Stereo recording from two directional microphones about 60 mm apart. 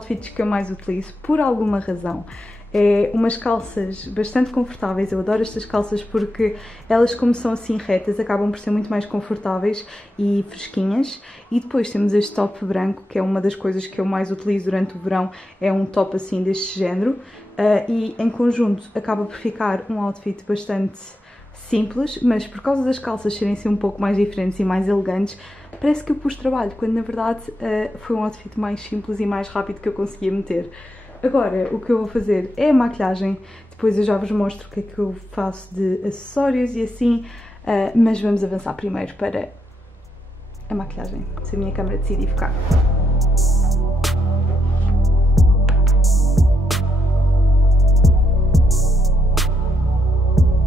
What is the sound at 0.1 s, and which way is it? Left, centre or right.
Speech, centre.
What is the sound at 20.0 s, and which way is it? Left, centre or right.
Speech, centre.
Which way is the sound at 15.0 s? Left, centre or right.
Centre.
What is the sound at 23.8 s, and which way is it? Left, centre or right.
Speech, centre.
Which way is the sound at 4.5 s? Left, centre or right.
Centre.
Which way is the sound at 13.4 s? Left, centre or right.
Centre.